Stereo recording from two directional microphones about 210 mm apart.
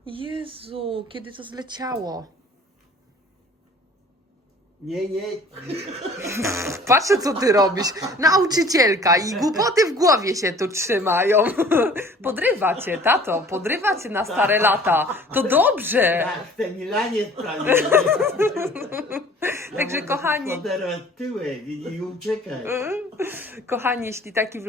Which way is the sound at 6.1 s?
15° right (ahead or behind).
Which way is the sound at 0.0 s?
25° right (ahead or behind).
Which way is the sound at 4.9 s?
Centre (ahead or behind).